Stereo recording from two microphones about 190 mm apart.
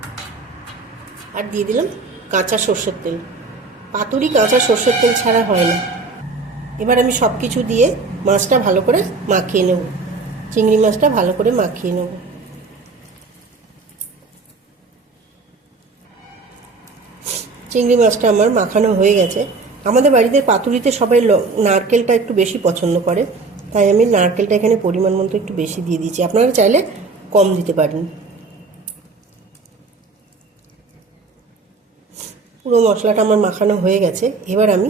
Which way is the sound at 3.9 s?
40° right (ahead or behind).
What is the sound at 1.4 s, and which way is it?
A woman's voice, 40° right (ahead or behind).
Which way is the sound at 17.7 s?
40° right (ahead or behind).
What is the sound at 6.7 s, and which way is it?
A woman's voice, 45° right (ahead or behind).